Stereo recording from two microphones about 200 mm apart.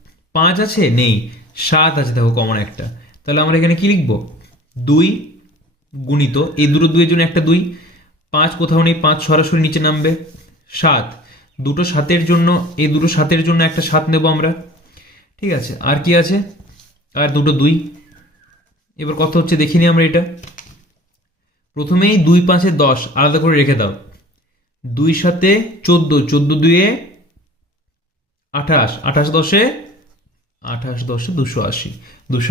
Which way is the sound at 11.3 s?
50° left (ahead or behind).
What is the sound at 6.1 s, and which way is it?
Speech, 50° left (ahead or behind).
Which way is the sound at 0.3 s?
50° left (ahead or behind).